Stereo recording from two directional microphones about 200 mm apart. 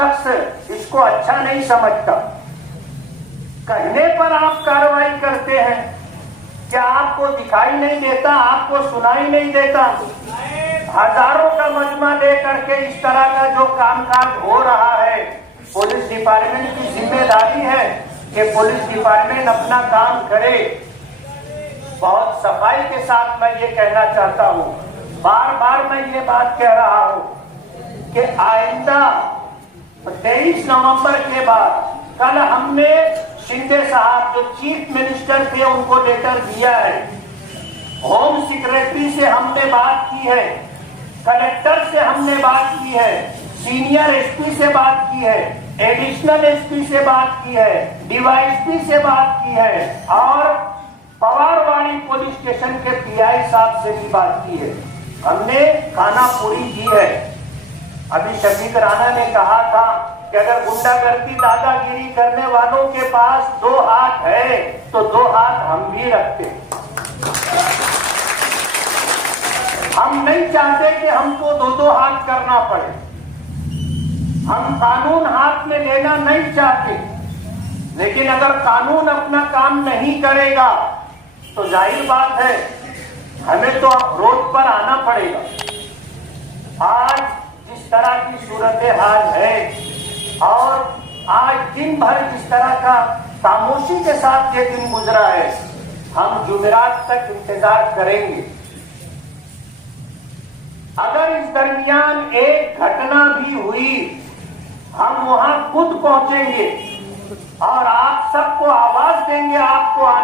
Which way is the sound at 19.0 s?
15° right (ahead or behind).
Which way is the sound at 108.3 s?
20° right (ahead or behind).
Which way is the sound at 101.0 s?
20° right (ahead or behind).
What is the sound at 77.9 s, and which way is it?
A man's voice, 20° right (ahead or behind).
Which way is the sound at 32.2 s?
20° right (ahead or behind).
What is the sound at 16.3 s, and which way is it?
A man's voice, 15° right (ahead or behind).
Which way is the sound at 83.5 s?
15° right (ahead or behind).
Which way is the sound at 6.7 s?
15° right (ahead or behind).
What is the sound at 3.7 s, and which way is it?
A man's voice, 15° right (ahead or behind).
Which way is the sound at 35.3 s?
20° right (ahead or behind).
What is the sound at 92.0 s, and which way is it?
Speech, 15° right (ahead or behind).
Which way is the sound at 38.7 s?
20° right (ahead or behind).